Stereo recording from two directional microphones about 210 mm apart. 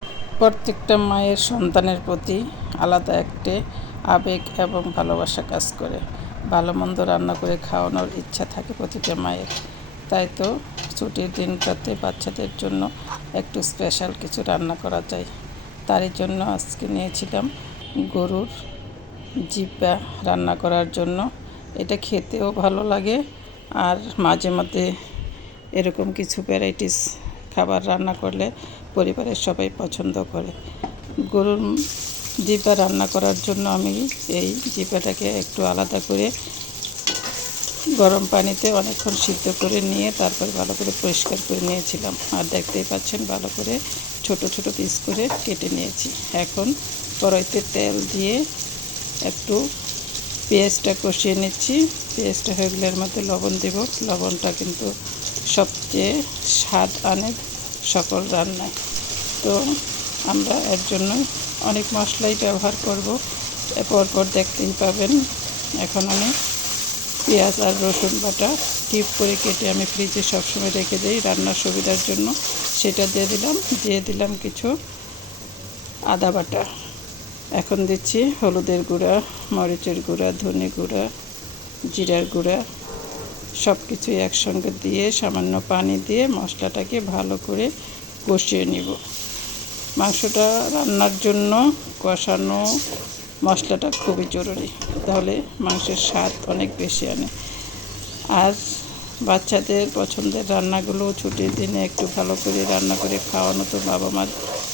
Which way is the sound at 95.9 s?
35° left (ahead or behind).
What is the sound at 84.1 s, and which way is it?
Speech, 40° left (ahead or behind).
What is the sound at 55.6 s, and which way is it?
Speech, 40° left (ahead or behind).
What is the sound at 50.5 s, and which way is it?
Speech, 40° left (ahead or behind).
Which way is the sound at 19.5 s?
30° left (ahead or behind).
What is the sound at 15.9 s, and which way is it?
Speech, 30° left (ahead or behind).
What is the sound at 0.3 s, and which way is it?
Speech, 30° left (ahead or behind).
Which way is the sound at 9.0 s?
30° left (ahead or behind).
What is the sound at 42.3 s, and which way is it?
Speech, 35° left (ahead or behind).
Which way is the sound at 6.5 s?
30° left (ahead or behind).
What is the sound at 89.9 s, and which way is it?
Speech, 35° left (ahead or behind).